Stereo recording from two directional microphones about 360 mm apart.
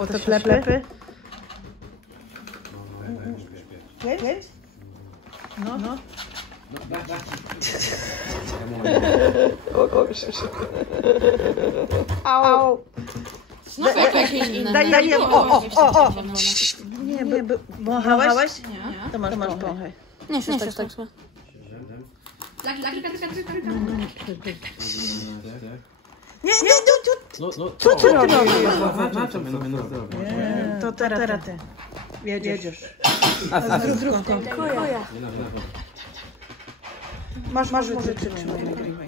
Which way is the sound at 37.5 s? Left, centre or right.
Centre.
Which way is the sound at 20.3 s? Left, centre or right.
Centre.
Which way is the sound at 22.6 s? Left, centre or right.
Right.